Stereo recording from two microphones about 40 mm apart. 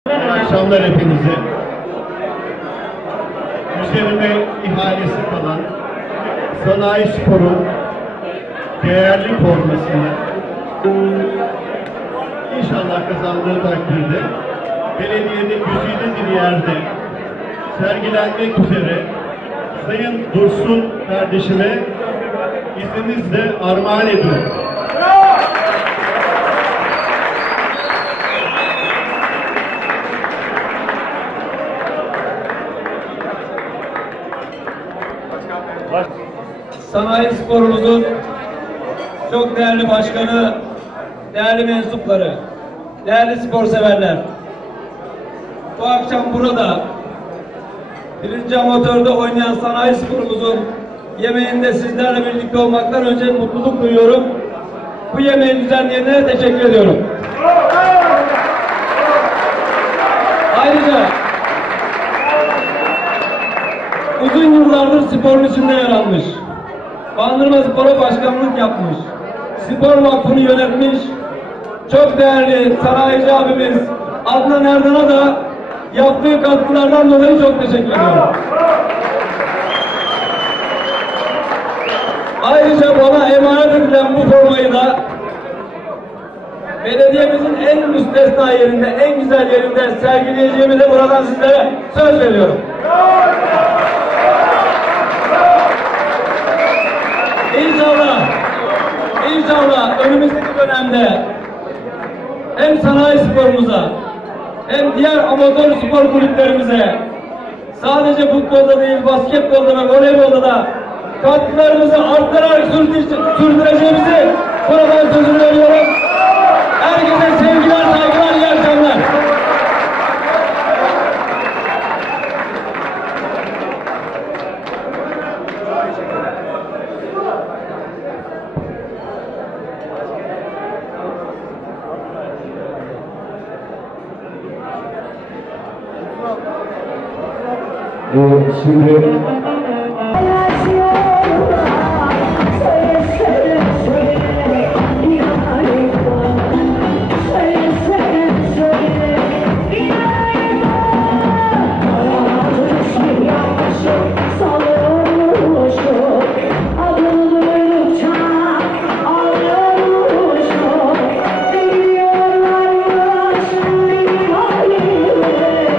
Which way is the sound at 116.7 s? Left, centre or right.
Centre.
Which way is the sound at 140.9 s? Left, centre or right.
Centre.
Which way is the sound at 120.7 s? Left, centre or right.
Centre.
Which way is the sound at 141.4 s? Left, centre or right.
Left.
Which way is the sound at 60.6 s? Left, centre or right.
Centre.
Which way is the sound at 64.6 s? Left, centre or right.
Centre.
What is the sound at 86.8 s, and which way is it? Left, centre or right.
A man's voice, centre.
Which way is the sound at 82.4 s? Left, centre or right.
Centre.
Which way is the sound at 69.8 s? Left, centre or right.
Centre.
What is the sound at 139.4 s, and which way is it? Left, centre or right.
Music, right.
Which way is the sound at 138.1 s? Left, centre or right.
Right.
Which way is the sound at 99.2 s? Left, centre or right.
Centre.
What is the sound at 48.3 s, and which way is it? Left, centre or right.
A man's voice, centre.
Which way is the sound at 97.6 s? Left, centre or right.
Centre.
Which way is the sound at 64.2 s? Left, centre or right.
Centre.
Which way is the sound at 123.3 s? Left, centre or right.
Centre.